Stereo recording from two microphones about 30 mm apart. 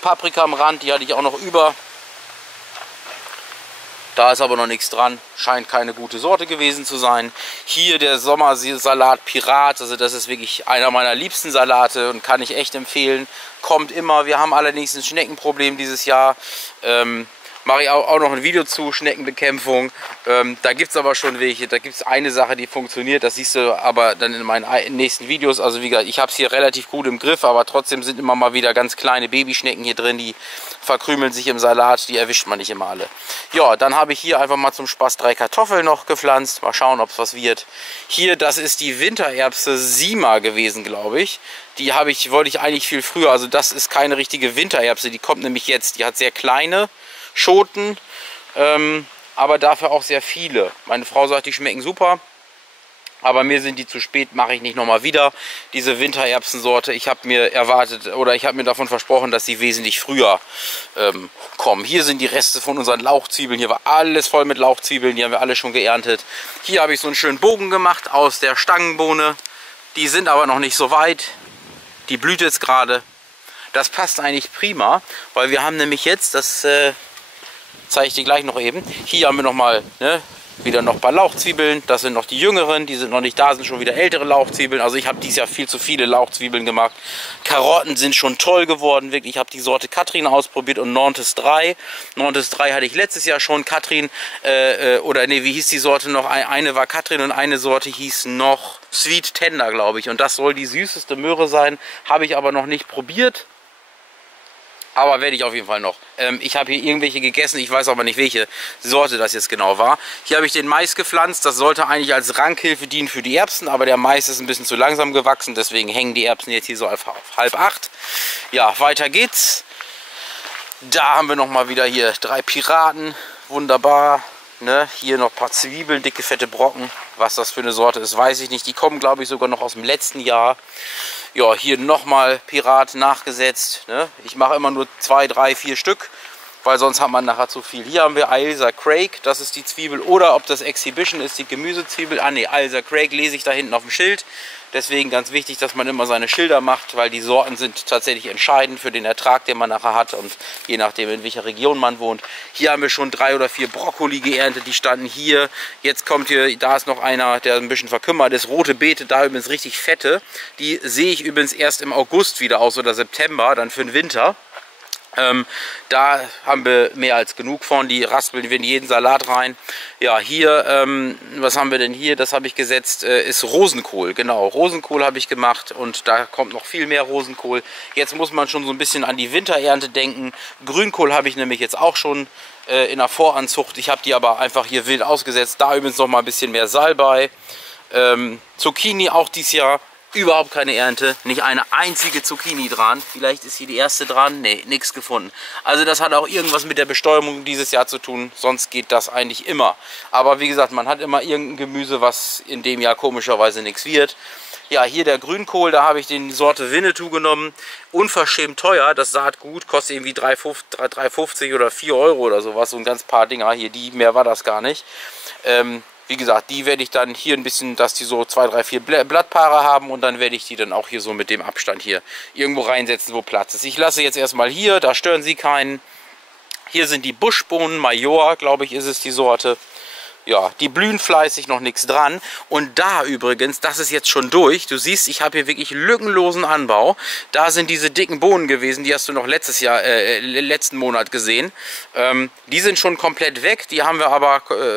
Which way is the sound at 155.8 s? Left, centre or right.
Centre.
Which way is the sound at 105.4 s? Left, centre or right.
Centre.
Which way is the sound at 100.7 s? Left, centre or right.
Right.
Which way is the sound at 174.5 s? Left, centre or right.
Centre.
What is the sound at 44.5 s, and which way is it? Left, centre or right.
Speech, centre.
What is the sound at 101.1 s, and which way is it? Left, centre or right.
A man's voice, right.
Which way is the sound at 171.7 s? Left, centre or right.
Centre.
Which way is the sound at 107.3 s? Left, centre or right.
Centre.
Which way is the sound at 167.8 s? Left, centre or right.
Centre.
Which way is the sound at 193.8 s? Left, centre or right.
Centre.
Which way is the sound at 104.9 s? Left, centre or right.
Right.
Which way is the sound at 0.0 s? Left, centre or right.
Right.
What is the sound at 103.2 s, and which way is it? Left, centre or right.
Speech, right.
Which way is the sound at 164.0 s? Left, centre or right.
Centre.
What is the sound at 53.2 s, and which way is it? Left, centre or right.
Speech, centre.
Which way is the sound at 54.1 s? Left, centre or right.
Centre.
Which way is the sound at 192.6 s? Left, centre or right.
Centre.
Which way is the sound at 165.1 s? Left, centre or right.
Centre.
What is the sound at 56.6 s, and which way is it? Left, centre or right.
Speech, centre.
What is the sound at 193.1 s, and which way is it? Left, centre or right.
Speech, centre.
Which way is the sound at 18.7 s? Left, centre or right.
Centre.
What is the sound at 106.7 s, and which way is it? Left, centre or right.
Speech, right.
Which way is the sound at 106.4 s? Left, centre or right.
Centre.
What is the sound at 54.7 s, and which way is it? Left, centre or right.
Speech, centre.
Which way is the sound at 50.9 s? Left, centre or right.
Centre.